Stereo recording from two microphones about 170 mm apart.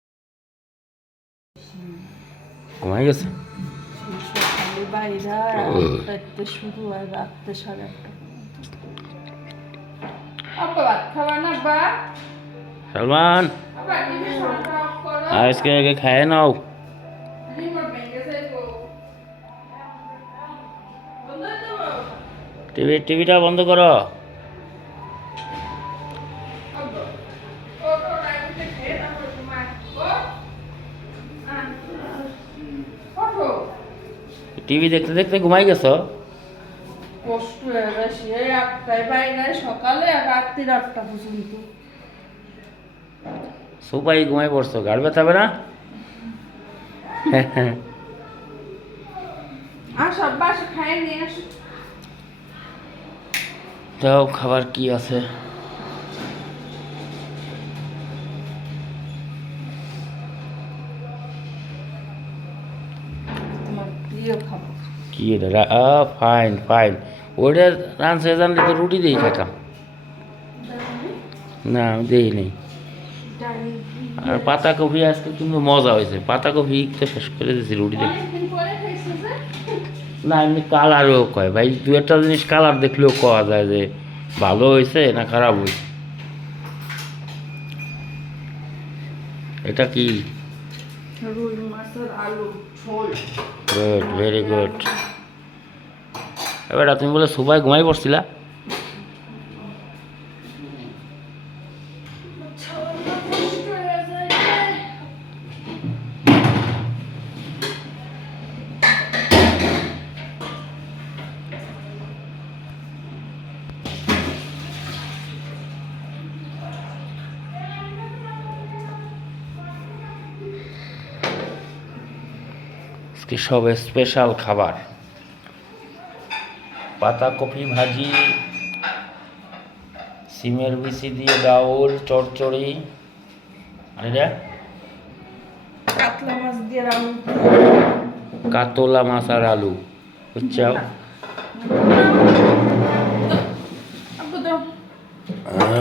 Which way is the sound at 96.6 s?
10° right (ahead or behind).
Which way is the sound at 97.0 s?
25° right (ahead or behind).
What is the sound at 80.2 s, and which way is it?
Speech, 30° right (ahead or behind).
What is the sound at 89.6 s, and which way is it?
Dishes, 10° right (ahead or behind).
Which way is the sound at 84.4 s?
5° right (ahead or behind).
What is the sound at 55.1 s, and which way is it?
Speech, 20° right (ahead or behind).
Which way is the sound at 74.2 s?
5° right (ahead or behind).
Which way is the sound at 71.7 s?
20° right (ahead or behind).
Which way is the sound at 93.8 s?
10° right (ahead or behind).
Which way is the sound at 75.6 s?
Centre (ahead or behind).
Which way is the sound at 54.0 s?
5° right (ahead or behind).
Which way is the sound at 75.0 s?
15° right (ahead or behind).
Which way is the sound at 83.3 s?
10° right (ahead or behind).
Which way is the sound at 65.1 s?
40° right (ahead or behind).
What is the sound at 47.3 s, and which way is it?
Speech, 15° right (ahead or behind).